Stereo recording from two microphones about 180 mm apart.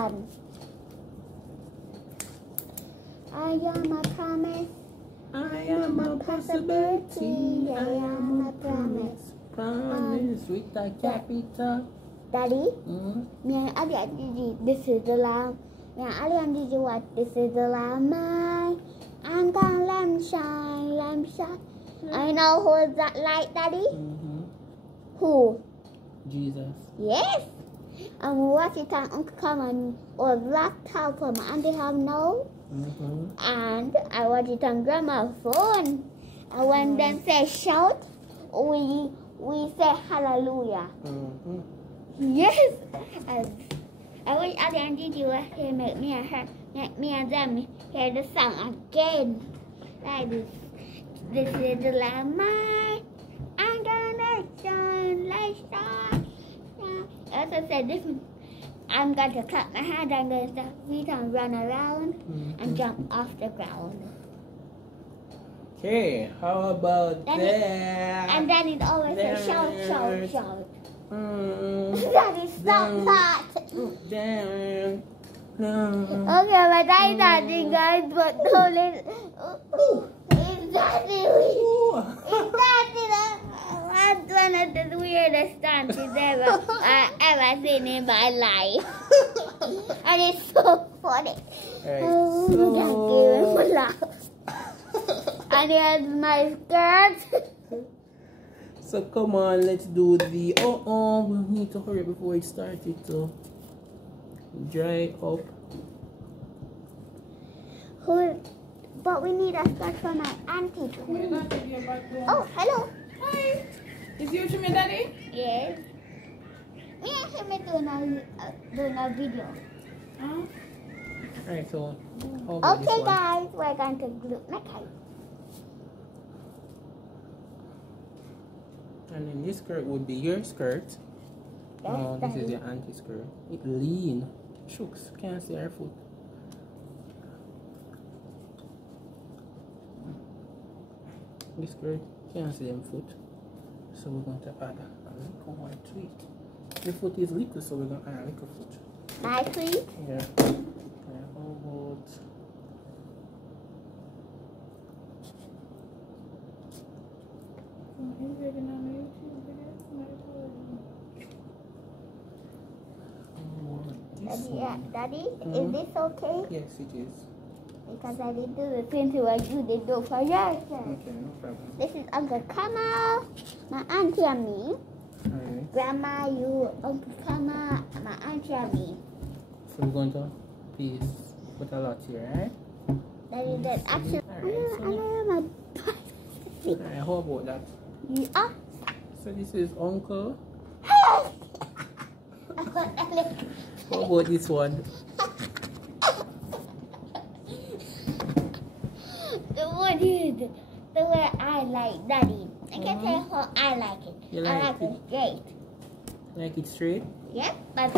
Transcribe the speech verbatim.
I am a promise. I am a possibility. I am a promise. Promise with a capital. Daddy, me and Ali and Gigi, this is the lamb. Me and Ali and Gigi, what? This is the lamb. I'm gonna lamb shine, lamb shine. I know who's that light, Daddy? Mm-hmm. Who? Jesus. Yes. And watch it on Uncle Common or laptop from Auntie have no. Mm-hmm. And I watch it on Grandma's phone. And when mm-hmm. them say shout, we we say hallelujah. Mm-hmm. Yes. And I wish Ali and Gigi were here, make me and her, make me and them hear the song again. Like this. This is the lamb. I'm gonna shine like stars. As I said, this I'm going to clap my hands, I'm going to feet and run around mm-hmm. and jump off the ground. Okay, how about then that? It, and then it always says shout, shout, shout. Mm, Daddy, stop that. Down, down, okay, but I Daddy, guys, but don't let it's Daddy. It's Daddy. That's one of the weirdest dances ever I ever seen in my life. And it's so funny. Right, oh, so... Thank you. Laugh. And here's my skirt. So come on, let's do the oh oh we need to hurry before it starts to dry up. Who but we need a skirt for my auntie too. Oh, hello. Hi. Is you Shimmy Daddy? Yes. Me and him are doing a, uh, doing a video. Huh? Alright, so. Okay, guys, we're going to glue my kite. And then this skirt would be your skirt. Yes, no, this is your auntie skirt. It lean. Shooks. Can't see her foot. This skirt. Can't see them foot. So we're going to add a little more to it. The foot is little, so we're going to add a little foot. My feet? Yeah. Yeah, how about... Daddy, yeah, Daddy, mm-hmm. Is this okay? Yes, it is. Because I didn't do the thing to like you did do for yourself. Okay, no problem. This is Uncle Kamal, my auntie and me. Alright. Grandma, you, Uncle Kamal, my auntie and me. So we're going to please put a lot here, right? Daddy, that actually. Alright, so. I know my butt. Alright, how about that? Yeah. So this is Uncle. How about this one? The one is the way I like Daddy. I can mm-hmm. tell how I like it. You like I like it, it straight. You like it straight? Yep, but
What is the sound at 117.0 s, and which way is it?
A child's voice, 25° right (ahead or behind).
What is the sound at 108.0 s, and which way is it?
A child's voice, 10° right (ahead or behind).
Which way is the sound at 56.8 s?
35° right (ahead or behind).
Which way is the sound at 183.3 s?
25° right (ahead or behind).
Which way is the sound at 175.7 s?
15° right (ahead or behind).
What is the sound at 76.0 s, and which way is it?
A child's voice, 20° right (ahead or behind).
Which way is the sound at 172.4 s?
5° right (ahead or behind).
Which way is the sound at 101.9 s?
15° left (ahead or behind).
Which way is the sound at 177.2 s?
25° right (ahead or behind).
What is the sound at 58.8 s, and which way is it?
A woman's voice, 35° right (ahead or behind).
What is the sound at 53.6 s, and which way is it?
Child singing, 40° right (ahead or behind).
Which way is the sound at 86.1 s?
45° right (ahead or behind).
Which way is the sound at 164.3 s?
5° right (ahead or behind).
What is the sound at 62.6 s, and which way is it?
A woman's voice, 30° right (ahead or behind).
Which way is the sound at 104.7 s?
15° left (ahead or behind).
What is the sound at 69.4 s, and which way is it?
Music, 35° right (ahead or behind).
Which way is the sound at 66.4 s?
15° right (ahead or behind).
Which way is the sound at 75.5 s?
Centre (ahead or behind).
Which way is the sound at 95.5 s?
20° right (ahead or behind).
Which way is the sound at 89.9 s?
25° right (ahead or behind).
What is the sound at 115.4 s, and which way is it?
Speech, 35° right (ahead or behind).